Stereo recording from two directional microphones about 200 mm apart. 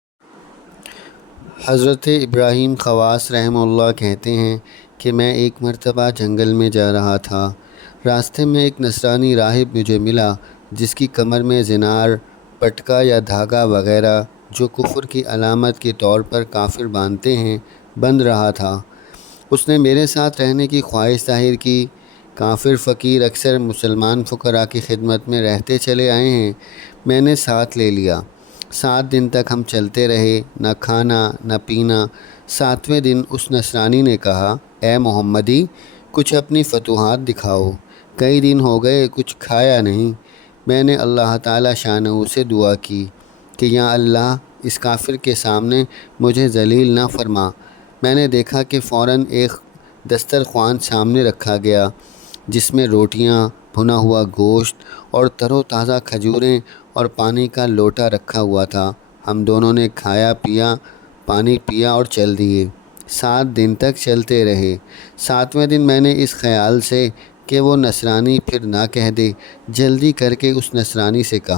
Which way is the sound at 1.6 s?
50° left (ahead or behind).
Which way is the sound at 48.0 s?
50° left (ahead or behind).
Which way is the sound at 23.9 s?
45° left (ahead or behind).